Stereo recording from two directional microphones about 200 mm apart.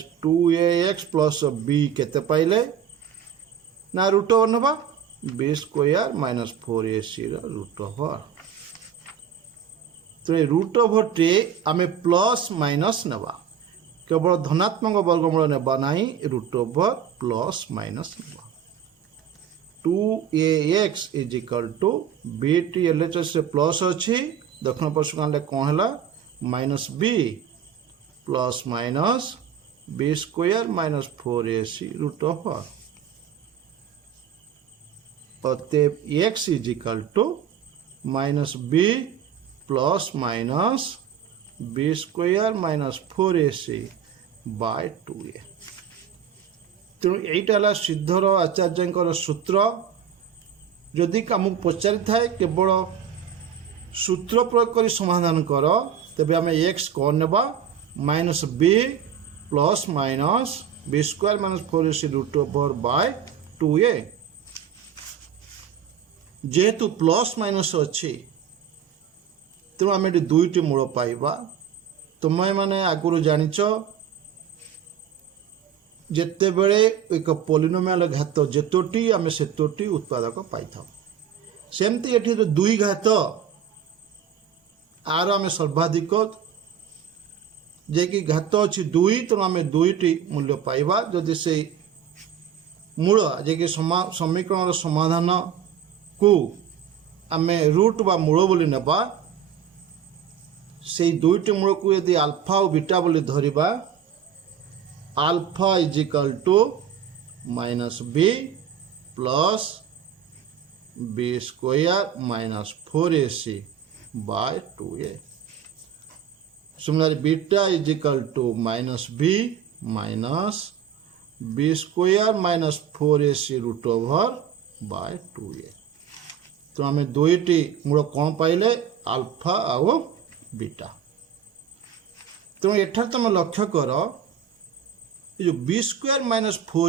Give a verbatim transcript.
to A x plus B केते पाइले ना रूट ओवर नबा बी स्क्वायर माइनस फोर ए सी रूट ओवर तो ये रूट ओवर टे आमे प्लस माइनस नबा केवल धनात्मक वर्गमूल नेबा नाही रूट ओवर प्लस माइनस नबा to A x is equal to be T L H S से प्लस अच्छी दक्षिण पार्श्व आनले कौन है minus B plus minus B square minus four ए सी रूट ओवर अतएव x is equal to minus B plus minus B square minus four A C by two ए तेणु यहीटा सिद्धर आचार्य सूत्र जदि आमको पचारि थाए केवल सूत्र प्रयोग कर समाधान कर तेबे आम एक्स कौन नेबा minus B plus minus B square minus four A C root over by two ए जेहेतु प्लस माइनस अच्छी तेणु आम दुईटी मूल पाइबा तुम्हें माने आगुरु जानिच जेते बेले एक पॉलिनोमियल घात जेतोटी आम सेतोटी उत्पादक पाई था सेमती एठी दुई घात आर आम सर्वाधिक जे कि घात अच्छी दुई तेणु आम दुईटी मूल्य पाइबा जदि से मूल जे कि समीकरण समाधान को आम रूट बा मूल बोली नेबा से दुईटी मूल को यदि आल्फा और बीटा बोली धरिबा alpha is equal to minus B plus B square minus four A C by two A similarly beta is equal to minus B minus B square minus four A C root over by two ए तो आम दुईटी मूल कौन पाइले alpha आउ beta तेणु एठार तुम लक्ष्य कर जो बी स्क्वायर माइनस फोर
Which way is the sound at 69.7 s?
30° right (ahead or behind).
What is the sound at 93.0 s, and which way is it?
A man's voice, 25° right (ahead or behind).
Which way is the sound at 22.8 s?
25° right (ahead or behind).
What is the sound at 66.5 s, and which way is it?
Speech, 30° right (ahead or behind).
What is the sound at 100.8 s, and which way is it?
A man's voice, 25° right (ahead or behind).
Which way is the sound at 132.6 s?
25° right (ahead or behind).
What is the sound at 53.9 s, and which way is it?
Speech, 25° right (ahead or behind).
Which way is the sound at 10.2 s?
25° right (ahead or behind).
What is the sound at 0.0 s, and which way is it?
A man's voice, 20° right (ahead or behind).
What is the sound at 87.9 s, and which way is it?
A man's voice, 25° right (ahead or behind).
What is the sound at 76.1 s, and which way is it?
A man's voice, 25° right (ahead or behind).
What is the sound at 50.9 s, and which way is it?
Speech, 30° right (ahead or behind).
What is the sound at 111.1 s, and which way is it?
A man's voice, 25° right (ahead or behind).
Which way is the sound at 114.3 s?
25° right (ahead or behind).